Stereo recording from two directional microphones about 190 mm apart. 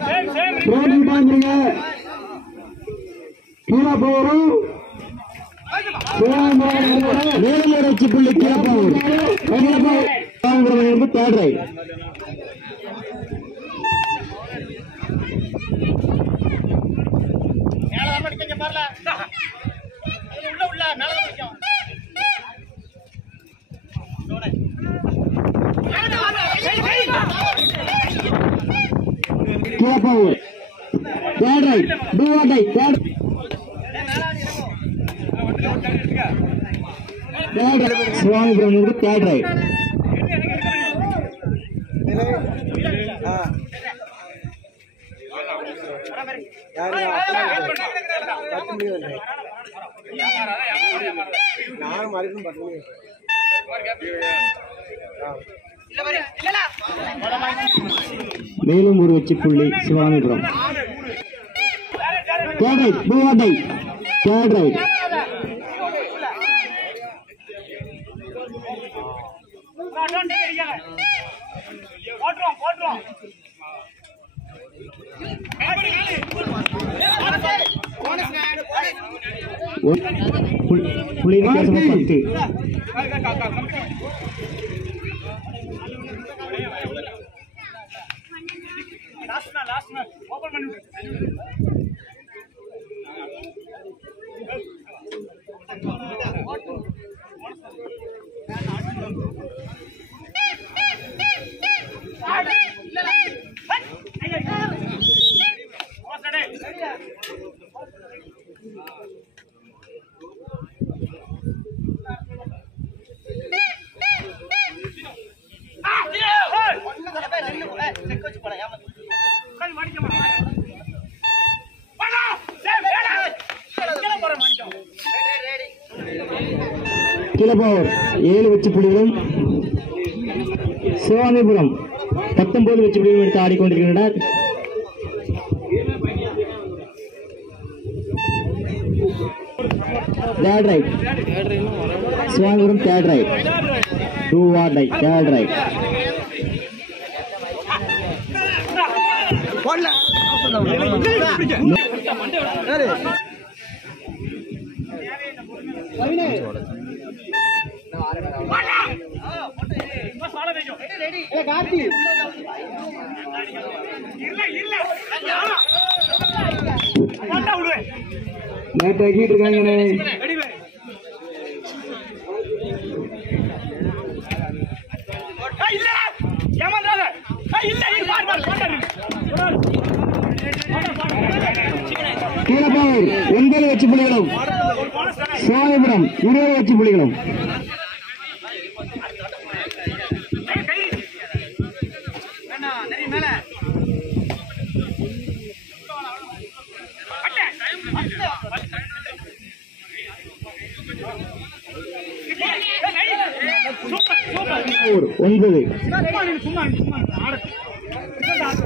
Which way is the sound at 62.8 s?
40° left (ahead or behind).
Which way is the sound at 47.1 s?
10° right (ahead or behind).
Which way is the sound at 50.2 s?
15° right (ahead or behind).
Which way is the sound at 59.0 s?
45° left (ahead or behind).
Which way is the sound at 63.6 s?
50° right (ahead or behind).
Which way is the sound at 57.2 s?
10° right (ahead or behind).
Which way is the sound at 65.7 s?
50° right (ahead or behind).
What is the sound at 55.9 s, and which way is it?
A man's voice, 25° right (ahead or behind).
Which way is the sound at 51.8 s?
50° right (ahead or behind).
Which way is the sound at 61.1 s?
55° right (ahead or behind).